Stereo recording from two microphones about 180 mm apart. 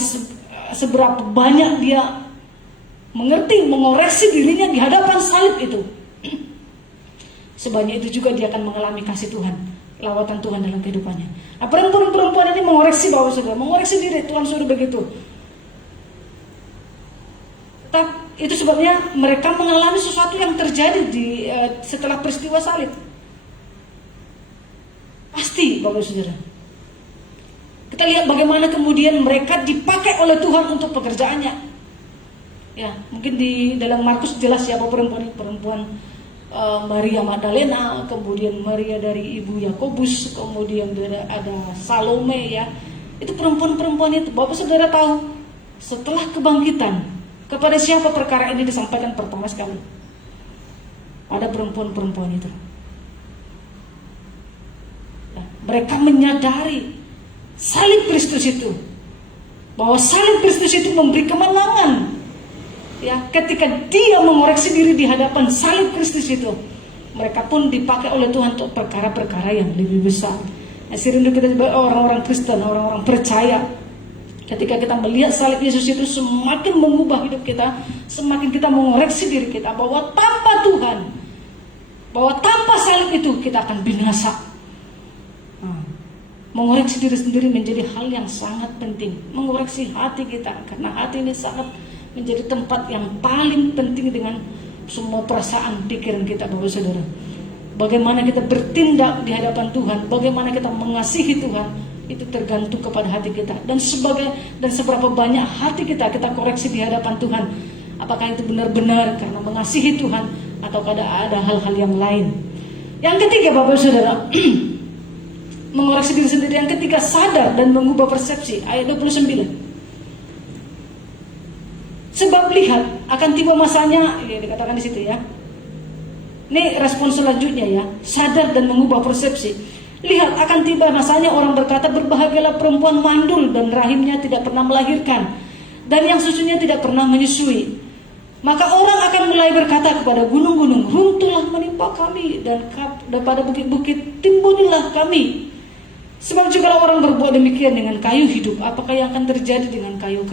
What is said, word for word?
seberapa banyak dia mengerti, mengoreksi dirinya di hadapan salib itu, sebanyak itu juga dia akan mengalami kasih Tuhan, lawatan Tuhan dalam kehidupannya. Nah, perempuan-perempuan ini mengoreksi bahwa saudara, mengoreksi diri, Tuhan suruh begitu. Itu sebabnya mereka mengalami sesuatu yang terjadi di uh, setelah peristiwa salib. Pasti, Bapak Saudara. Kita lihat bagaimana kemudian mereka dipakai oleh Tuhan untuk pekerjaannya. Ya, mungkin di dalam Markus jelas siapa perempuan ini, perempuan uh, Maria Magdalena, kemudian Maria dari ibu Yakobus, kemudian ada Salome ya. Itu perempuan-perempuan itu. Bapak Saudara tahu, setelah kebangkitan, kepada siapa perkara ini disampaikan pertama sekali? Pada perempuan-perempuan itu. Nah, mereka menyadari salib Kristus itu, bahwa salib Kristus itu memberi kemenangan. Ya, ketika dia mengoreksi diri di hadapan salib Kristus itu, mereka pun dipakai oleh Tuhan untuk perkara-perkara yang lebih besar. Nah, rindu kita sebagai orang-orang Kristen, orang-orang percaya, ketika kita melihat salib Yesus itu semakin mengubah hidup kita, semakin kita mengoreksi diri kita bahwa tanpa Tuhan, bahwa tanpa salib itu kita akan binasa. Nah, mengoreksi diri sendiri menjadi hal yang sangat penting. Mengoreksi hati kita, karena hati ini sangat menjadi tempat yang paling penting dengan semua perasaan pikiran kita, Bapak Saudara. Bagaimana kita bertindak di hadapan Tuhan, bagaimana kita mengasihi Tuhan, itu tergantung kepada hati kita. Dan sebagai dan seberapa banyak hati kita kita koreksi di hadapan Tuhan. Apakah itu benar-benar karena mengasihi Tuhan, atau ada ada hal-hal yang lain. Yang ketiga, Bapak Saudara, mengoreksi diri sendiri. Yang ketiga, sadar dan mengubah persepsi. Ayat dua puluh sembilan. Sebab lihat akan tiba masanya, ya, dikatakan di situ ya. Ini respon selanjutnya ya, sadar dan mengubah persepsi. Lihat akan tiba masanya orang berkata, berbahagialah perempuan mandul dan rahimnya tidak pernah melahirkan, dan yang susunya tidak pernah menyusui. Maka orang akan mulai berkata kepada gunung-gunung, runtuhlah menimpa kami, dan pada bukit-bukit timbunilah kami. Sebab juga orang berbuat demikian dengan kayu hidup, apakah yang akan terjadi dengan kayu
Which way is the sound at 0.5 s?
45° left (ahead or behind).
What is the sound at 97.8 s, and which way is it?
A woman's voice, 45° left (ahead or behind).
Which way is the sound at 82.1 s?
45° left (ahead or behind).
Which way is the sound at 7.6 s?
45° left (ahead or behind).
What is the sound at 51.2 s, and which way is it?
A woman's voice, 45° left (ahead or behind).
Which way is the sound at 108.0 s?
45° left (ahead or behind).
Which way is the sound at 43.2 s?
45° left (ahead or behind).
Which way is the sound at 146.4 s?
45° left (ahead or behind).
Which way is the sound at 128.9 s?
45° left (ahead or behind).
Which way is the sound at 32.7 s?
40° left (ahead or behind).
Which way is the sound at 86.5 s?
45° left (ahead or behind).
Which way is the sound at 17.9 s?
45° left (ahead or behind).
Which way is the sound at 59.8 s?
45° left (ahead or behind).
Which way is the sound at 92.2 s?
45° left (ahead or behind).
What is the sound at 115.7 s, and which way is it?
A woman's voice, 45° left (ahead or behind).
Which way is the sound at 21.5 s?
45° left (ahead or behind).